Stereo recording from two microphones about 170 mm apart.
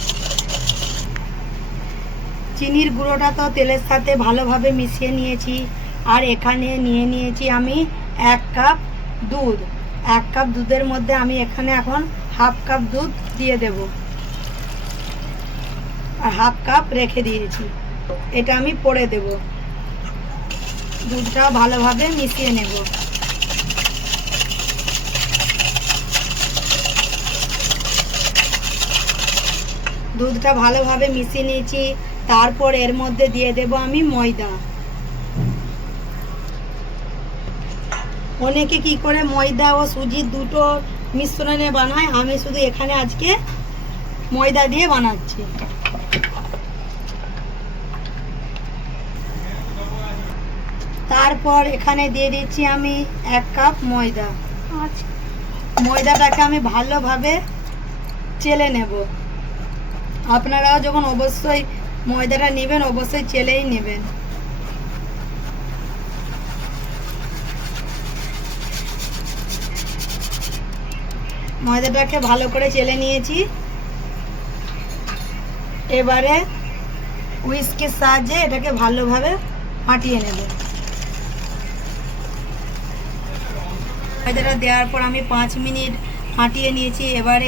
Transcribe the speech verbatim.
চিনির গুঁড়োটা তো তেলের সাথে ভালোভাবে মিশিয়ে নিয়েছি। আর এখানে নিয়ে নিয়েছি আমি এক কাপ দুধ। এক কাপ দুধের মধ্যে আমি এখানে এখন হাফ কাপ দুধ দিয়ে দেব আর হাফ কাপ রেখে দিয়েছি, এটা আমি পরে দেব। দুধটা ভালোভাবে মিশিয়ে নেব। দুধটা ভালোভাবে মিশিয়ে নিয়েছি। তারপর এর মধ্যে দিয়ে দেব আমি ময়দা। অনেকে কি করে ময়দা ও সুজির দুটো মিশ্রণে বানায়, আমি শুধু এখানে আজকে ময়দা দিয়ে বানাচ্ছি। তারপর এখানে দিয়ে দিচ্ছি আমি এক কাপ ময়দা। ময়দাটাকে আমি ভালোভাবে চেলে নেব। আপনারাও যখন অবশ্যই ময়দাটা নেবেন অবশ্যই চেলেই নেবেন। ময়দাটাকে ভালো করে চেলে নিয়েছি। এবারে হুইস্কের সাহায্যে এটাকে ভালোভাবে ফাটিয়ে নেব। ময়দাটা দেওয়ার পর আমি পাঁচ মিনিট ফাটিয়ে নিয়েছি। এবারে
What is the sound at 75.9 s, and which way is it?
A woman's voice, 35° left (ahead or behind).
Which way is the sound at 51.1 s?
55° left (ahead or behind).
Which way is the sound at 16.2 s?
35° left (ahead or behind).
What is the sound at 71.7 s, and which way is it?
A woman's voice, 45° left (ahead or behind).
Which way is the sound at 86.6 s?
65° left (ahead or behind).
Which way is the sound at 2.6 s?
45° left (ahead or behind).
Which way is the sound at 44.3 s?
35° left (ahead or behind).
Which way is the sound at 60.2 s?
45° left (ahead or behind).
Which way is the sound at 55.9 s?
50° left (ahead or behind).